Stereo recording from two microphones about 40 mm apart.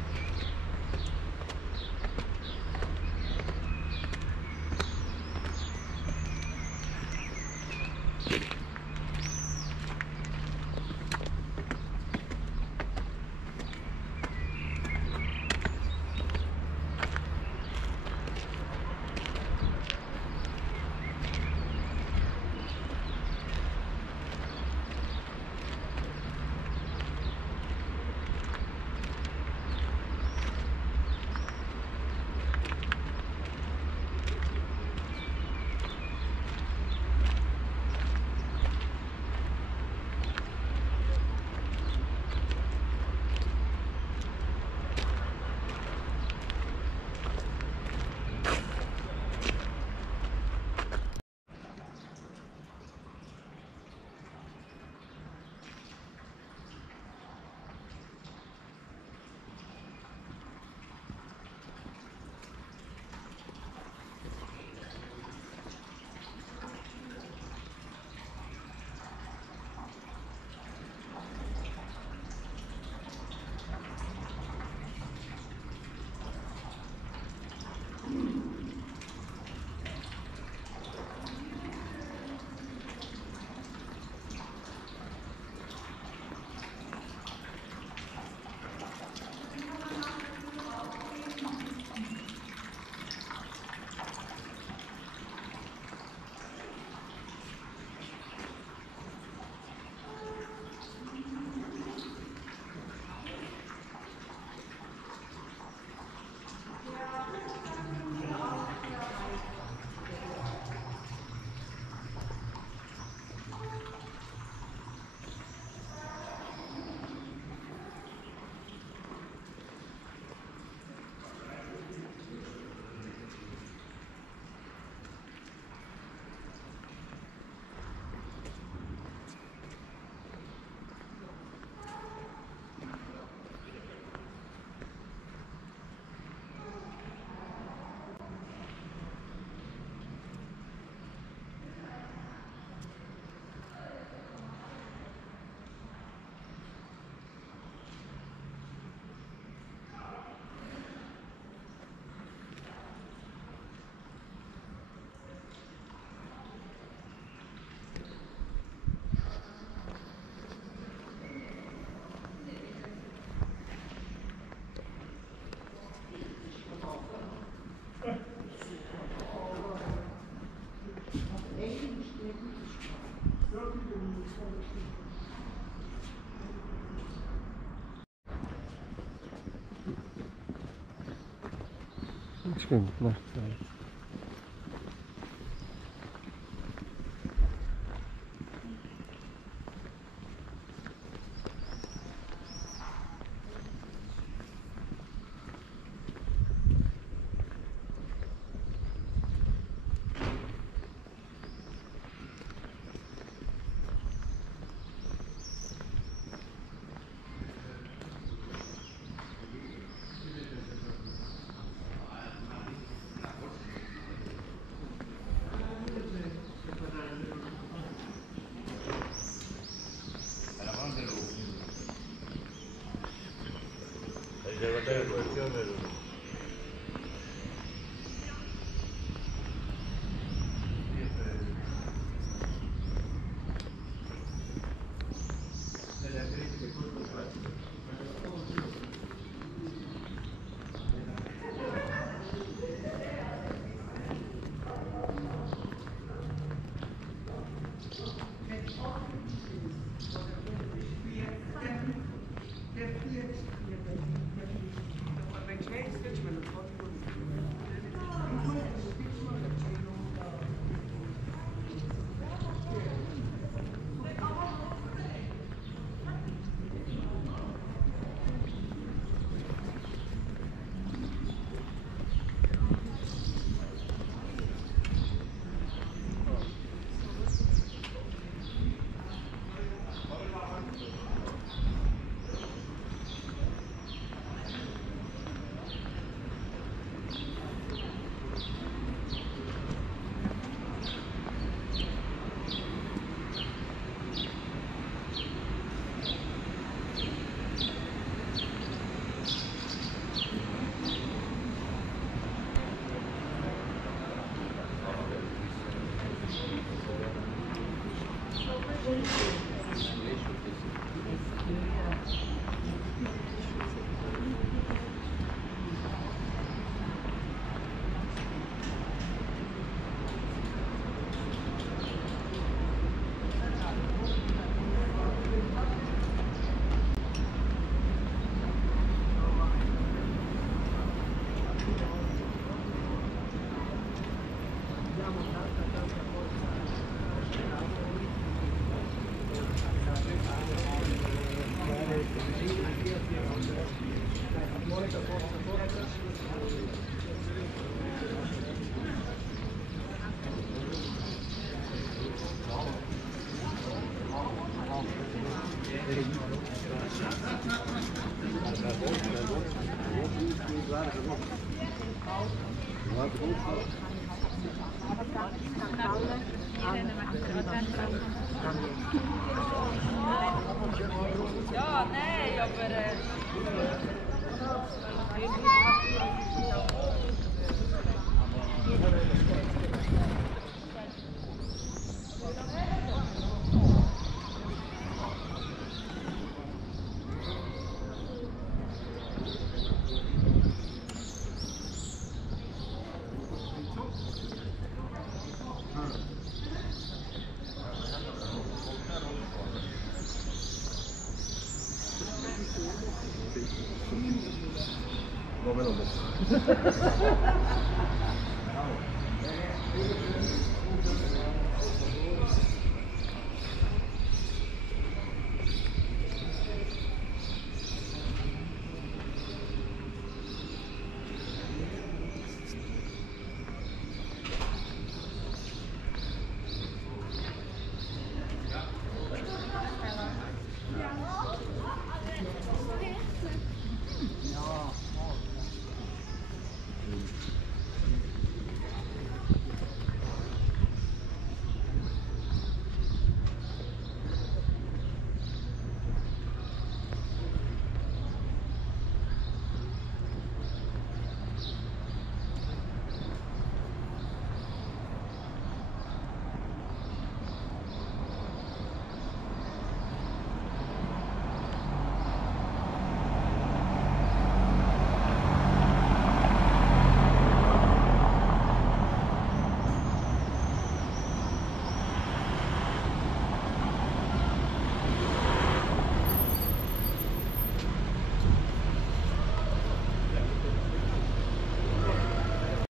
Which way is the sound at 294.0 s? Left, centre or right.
Left.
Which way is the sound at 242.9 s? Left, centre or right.
Left.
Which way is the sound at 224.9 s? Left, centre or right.
Left.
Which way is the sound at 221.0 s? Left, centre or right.
Left.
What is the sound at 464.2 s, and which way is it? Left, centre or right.
Vehicle, left.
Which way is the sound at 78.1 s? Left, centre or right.
Centre.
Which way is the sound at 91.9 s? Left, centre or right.
Centre.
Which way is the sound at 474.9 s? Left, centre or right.
Left.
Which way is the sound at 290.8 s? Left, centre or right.
Centre.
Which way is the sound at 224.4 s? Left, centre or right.
Left.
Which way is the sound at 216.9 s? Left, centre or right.
Left.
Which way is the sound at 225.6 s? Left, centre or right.
Centre.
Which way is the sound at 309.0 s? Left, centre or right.
Left.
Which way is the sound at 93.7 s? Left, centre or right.
Left.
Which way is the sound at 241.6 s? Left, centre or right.
Left.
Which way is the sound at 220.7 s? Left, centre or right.
Left.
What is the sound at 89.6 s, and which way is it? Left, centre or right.
Water, centre.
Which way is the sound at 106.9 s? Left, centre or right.
Left.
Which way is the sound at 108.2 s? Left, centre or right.
Left.